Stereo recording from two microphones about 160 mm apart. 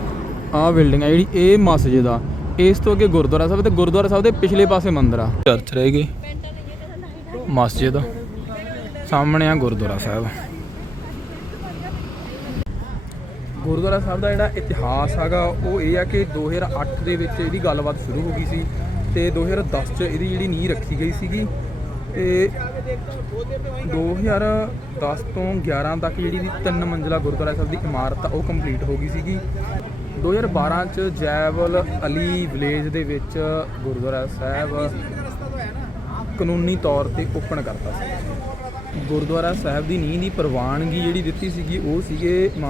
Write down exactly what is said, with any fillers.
ਆਹ ਬਿਲਡਿੰਗ ਆ ਜਿਹੜੀ, ਇਹ ਮਸਜਿਦ ਆ, ਇਸ ਤੋਂ ਅੱਗੇ ਗੁਰਦੁਆਰਾ ਸਾਹਿਬ, ਤੇ ਗੁਰਦੁਆਰਾ ਸਾਹਿਬ ਦੇ ਪਿਛਲੇ ਪਾਸੇ ਮੰਦਿਰ ਆ। ਚਰਚ ਰਹਿ ਗਈ, ਮਸਜਿਦ ਸਾਹਮਣੇ ਆ ਗੁਰਦੁਆਰਾ ਸਾਹਿਬ। ਗੁਰਦੁਆਰਾ ਸਾਹਿਬ ਦਾ ਜਿਹੜਾ ਇਤਿਹਾਸ ਹੈਗਾ ਉਹ ਇਹ ਆ ਕਿ ਦੋ ਹਜ਼ਾਰ ਅੱਠ ਦੇ ਵਿੱਚ ਇਹਦੀ ਗੱਲਬਾਤ ਸ਼ੁਰੂ ਹੋ ਗਈ ਸੀ ਤੇ ਦੋ ਹਜ਼ਾਰ ਦਸ 'ਚ ਇਹਦੀ ਜਿਹੜੀ ਨੀਂਹ ਰੱਖੀ ਗਈ ਸੀਗੀ ਤੇ ਦੋ ਹਜ਼ਾਰ ਦਸ ਤੋਂ ਗਿਆਰਾਂ ਤੱਕ ਜਿਹੜੀ ਤਿੰਨ ਮੰਜ਼ਿਲਾ ਗੁਰਦੁਆਰਾ ਸਾਹਿਬ ਦੀ ਇਮਾਰਤ ਆ ਉਹ ਕੰਪਲੀਟ ਹੋ ਗਈ ਸੀਗੀ। ਦੋ ਹਜ਼ਾਰ ਬਾਰਾਂ 'ਚ ਜੈਵਲ ਅਲੀ ਵਿਲੇਜ ਦੇ ਵਿੱਚ ਗੁਰਦੁਆਰਾ ਸਾਹਿਬ ਕਾਨੂੰਨੀ ਤੌਰ 'ਤੇ ਓਪਨ ਕਰਤਾ ਸੀ। ਗੁਰਦੁਆਰਾ ਸਾਹਿਬ ਦੀ ਨੀਂਹ ਦੀ ਪ੍ਰਵਾਨਗੀ ਜਿਹੜੀ ਦਿੱਤੀ ਸੀਗੀ ਉਹ ਸੀਗੇ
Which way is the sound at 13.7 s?
20° left (ahead or behind).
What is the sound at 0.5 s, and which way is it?
Speech, 10° left (ahead or behind).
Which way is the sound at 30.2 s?
20° left (ahead or behind).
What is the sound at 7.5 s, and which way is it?
Speech, centre (ahead or behind).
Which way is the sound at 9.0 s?
10° left (ahead or behind).